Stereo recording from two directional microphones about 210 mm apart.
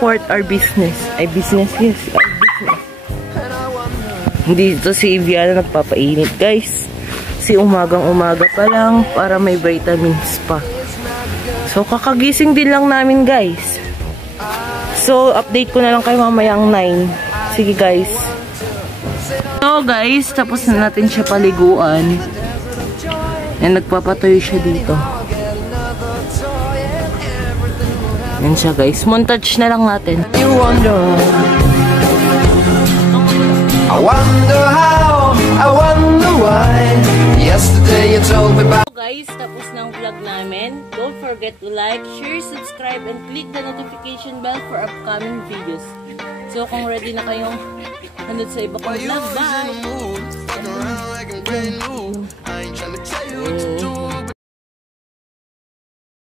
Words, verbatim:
Support our business. Ay, business, yes. Ay, business. Dito si Viana nagpapainit, guys. Kasi umagang-umaga pa lang para may vitamins pa. So, kakagising din lang namin, guys. So, update ko na lang kayo mamayang nine. Sige, guys. So, guys, tapos na natin siya paliguan. And nagpapatuyo siya dito. Yan siya, guys. Montage na lang natin. You wonder I wonder how I wonder why Yesterday you told me about. So guys, tapos ng vlog namin. Don't forget to like, share, subscribe, and click the notification bell for upcoming videos. So kung ready na kayong nandun sa iba kong vlog, bye!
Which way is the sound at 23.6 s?
Centre (ahead or behind).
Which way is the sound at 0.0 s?
5° left (ahead or behind).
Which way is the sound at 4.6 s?
5° left (ahead or behind).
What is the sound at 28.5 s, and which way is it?
A woman's voice, 10° left (ahead or behind).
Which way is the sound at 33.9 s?
Centre (ahead or behind).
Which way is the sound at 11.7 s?
5° left (ahead or behind).